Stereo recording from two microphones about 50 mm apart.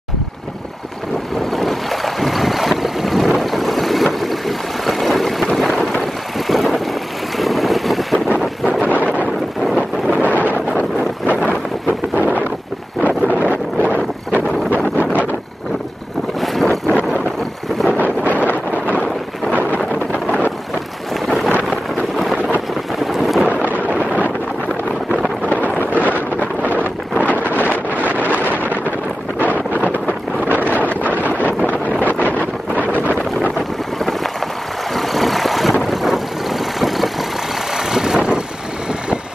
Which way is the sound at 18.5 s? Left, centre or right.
Left.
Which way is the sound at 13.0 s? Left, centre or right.
Right.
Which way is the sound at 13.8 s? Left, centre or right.
Left.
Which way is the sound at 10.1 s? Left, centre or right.
Left.